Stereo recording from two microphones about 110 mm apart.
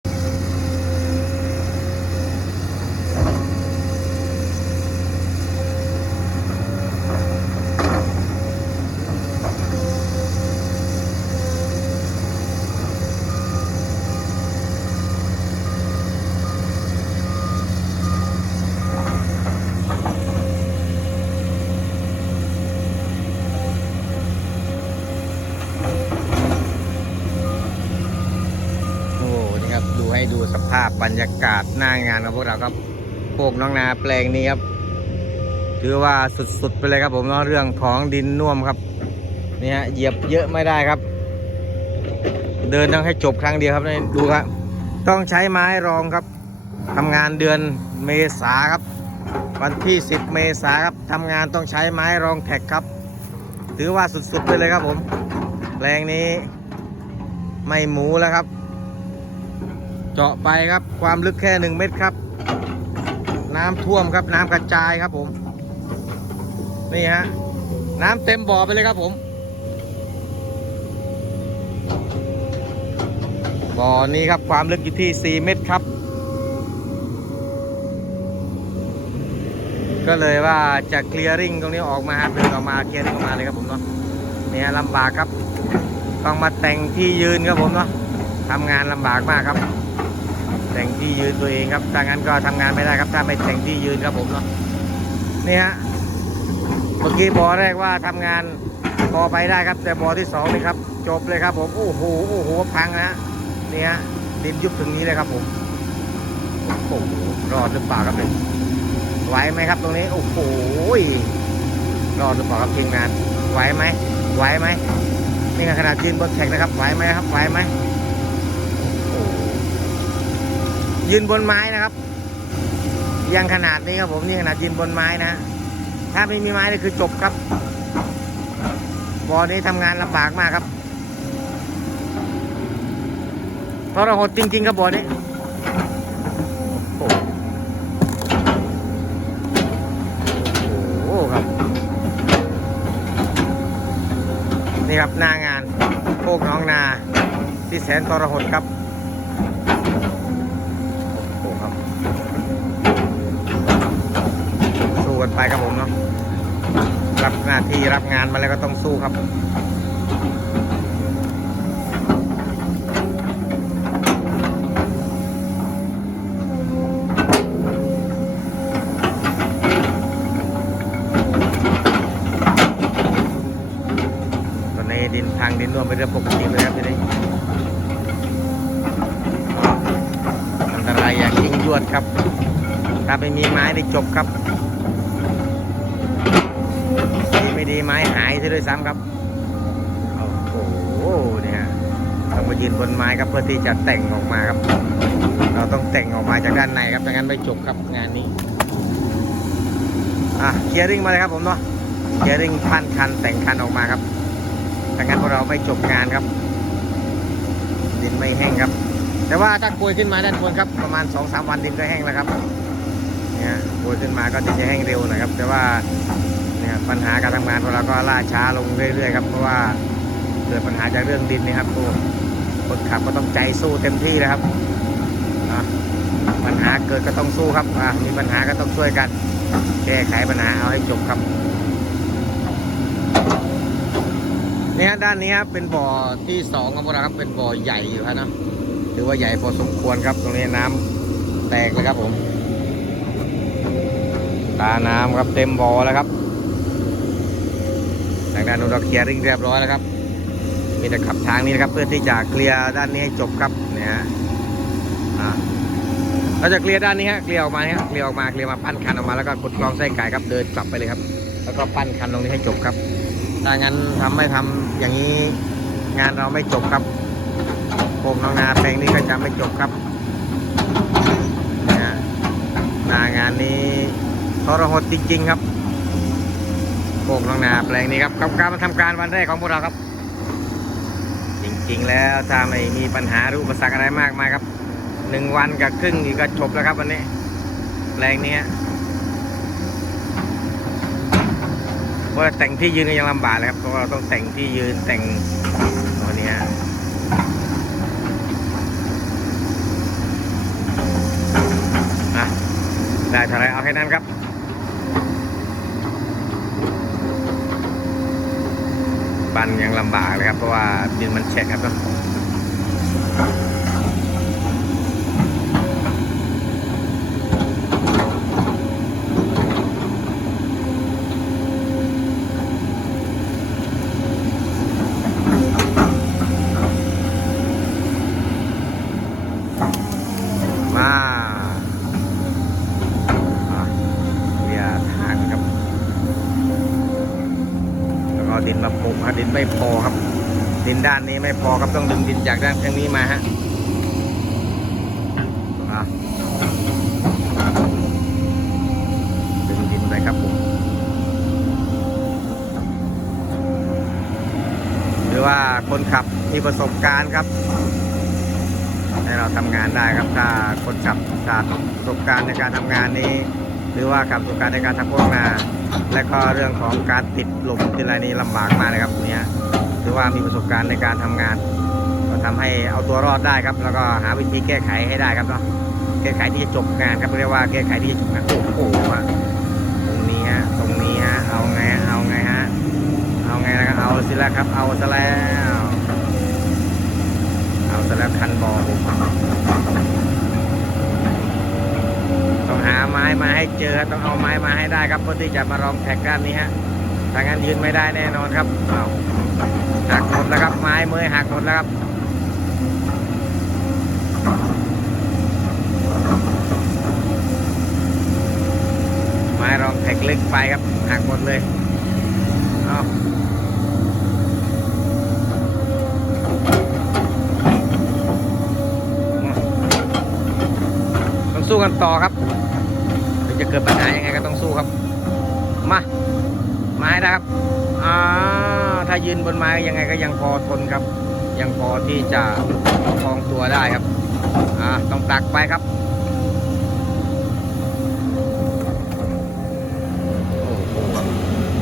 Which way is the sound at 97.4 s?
20° right (ahead or behind).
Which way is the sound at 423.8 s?
10° right (ahead or behind).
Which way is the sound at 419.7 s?
5° left (ahead or behind).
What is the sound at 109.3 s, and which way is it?
Speech, 25° right (ahead or behind).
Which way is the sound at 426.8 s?
15° right (ahead or behind).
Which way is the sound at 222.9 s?
25° right (ahead or behind).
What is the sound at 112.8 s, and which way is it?
Speech, 25° right (ahead or behind).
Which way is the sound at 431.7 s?
15° right (ahead or behind).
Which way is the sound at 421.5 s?
15° right (ahead or behind).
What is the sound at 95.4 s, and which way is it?
Speech, 25° right (ahead or behind).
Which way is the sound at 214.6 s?
25° right (ahead or behind).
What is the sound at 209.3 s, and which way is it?
Speech, 25° right (ahead or behind).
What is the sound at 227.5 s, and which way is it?
Speech, 20° right (ahead or behind).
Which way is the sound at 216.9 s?
20° right (ahead or behind).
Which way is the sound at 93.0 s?
20° right (ahead or behind).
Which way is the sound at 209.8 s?
50° right (ahead or behind).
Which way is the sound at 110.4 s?
5° left (ahead or behind).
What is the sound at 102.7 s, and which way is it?
Speech, 25° right (ahead or behind).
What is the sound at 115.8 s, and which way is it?
Speech, 25° right (ahead or behind).